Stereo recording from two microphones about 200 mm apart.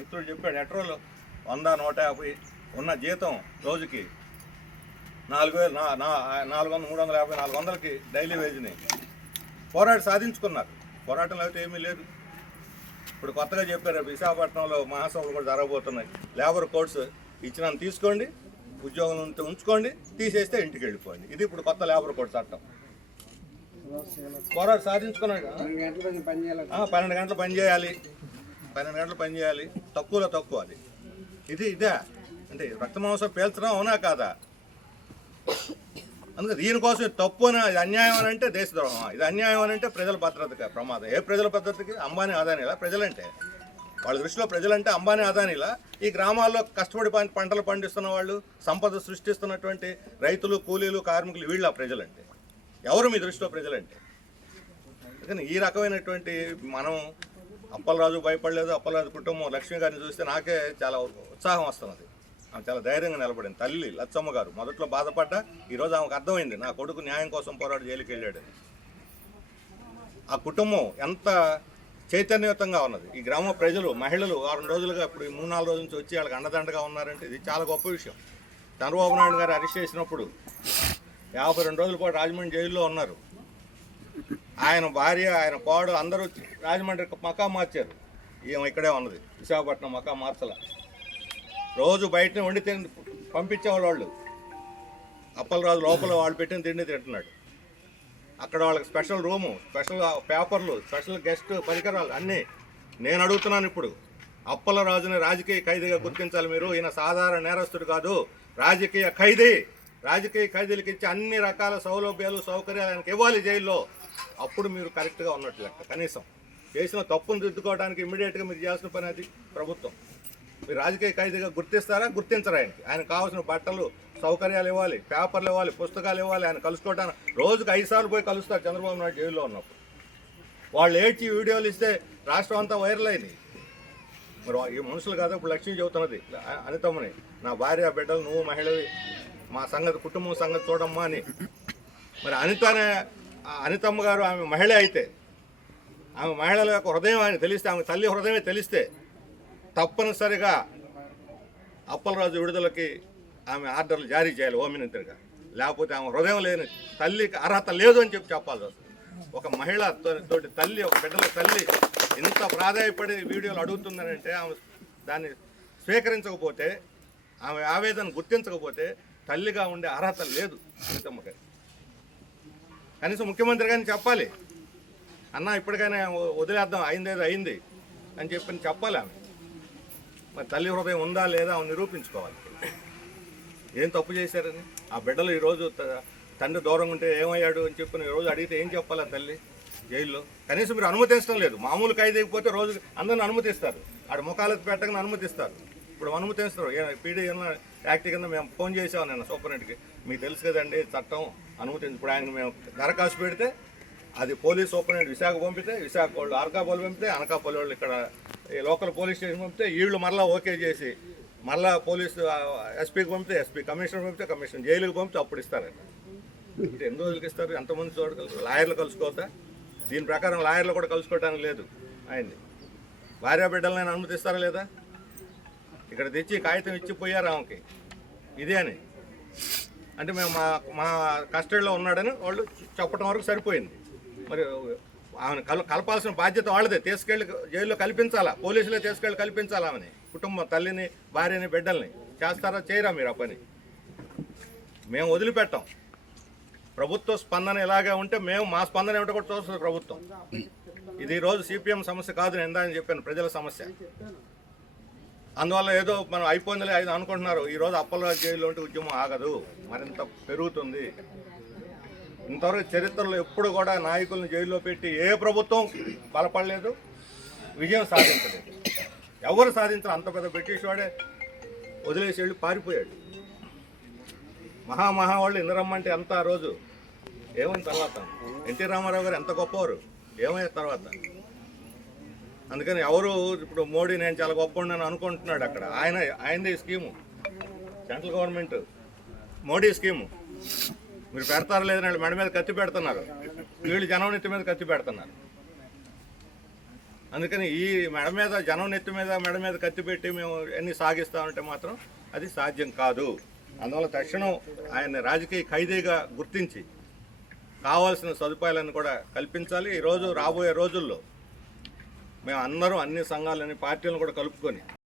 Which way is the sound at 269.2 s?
10° right (ahead or behind).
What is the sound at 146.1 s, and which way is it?
A man's voice, centre (ahead or behind).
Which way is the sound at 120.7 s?
20° right (ahead or behind).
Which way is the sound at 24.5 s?
5° right (ahead or behind).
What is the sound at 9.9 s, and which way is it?
A man's voice, 25° right (ahead or behind).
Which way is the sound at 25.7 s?
25° right (ahead or behind).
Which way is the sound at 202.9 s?
15° right (ahead or behind).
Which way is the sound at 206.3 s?
20° right (ahead or behind).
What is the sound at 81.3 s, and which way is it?
A man's voice, centre (ahead or behind).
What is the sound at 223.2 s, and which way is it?
A man's voice, centre (ahead or behind).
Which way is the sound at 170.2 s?
55° right (ahead or behind).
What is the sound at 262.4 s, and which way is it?
Speech, 10° right (ahead or behind).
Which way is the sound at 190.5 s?
25° right (ahead or behind).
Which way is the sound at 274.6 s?
10° right (ahead or behind).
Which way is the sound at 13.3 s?
30° right (ahead or behind).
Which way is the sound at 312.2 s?
Centre (ahead or behind).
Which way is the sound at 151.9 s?
Centre (ahead or behind).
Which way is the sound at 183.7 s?
25° right (ahead or behind).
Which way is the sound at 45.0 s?
Centre (ahead or behind).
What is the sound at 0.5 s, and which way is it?
Speech, 10° right (ahead or behind).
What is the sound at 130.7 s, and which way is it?
Speech, 25° right (ahead or behind).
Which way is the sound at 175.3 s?
Centre (ahead or behind).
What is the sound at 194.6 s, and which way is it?
A man's voice, 20° right (ahead or behind).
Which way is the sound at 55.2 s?
Centre (ahead or behind).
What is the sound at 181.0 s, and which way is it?
Speech, 20° right (ahead or behind).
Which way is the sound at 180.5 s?
5° right (ahead or behind).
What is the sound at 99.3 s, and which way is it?
A man's voice, 20° right (ahead or behind).